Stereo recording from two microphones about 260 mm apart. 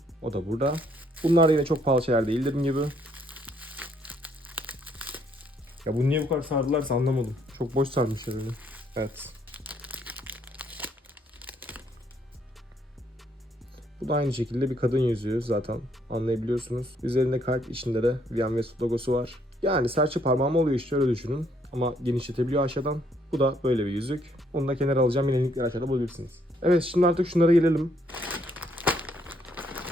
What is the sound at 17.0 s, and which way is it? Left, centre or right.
Speech, right.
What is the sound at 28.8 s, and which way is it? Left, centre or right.
Crumpling, centre.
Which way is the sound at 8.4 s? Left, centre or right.
Centre.